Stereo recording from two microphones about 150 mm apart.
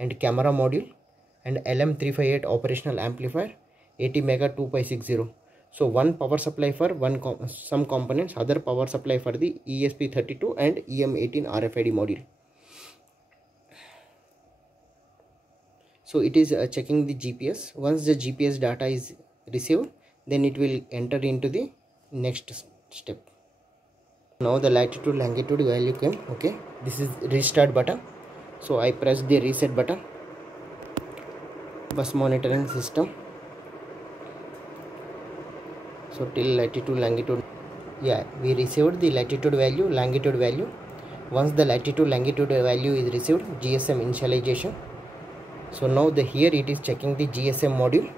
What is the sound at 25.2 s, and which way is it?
Speech, 25° right (ahead or behind).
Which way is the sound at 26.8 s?
10° right (ahead or behind).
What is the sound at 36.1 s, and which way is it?
Speech, 10° right (ahead or behind).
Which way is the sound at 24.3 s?
5° right (ahead or behind).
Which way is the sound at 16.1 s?
5° right (ahead or behind).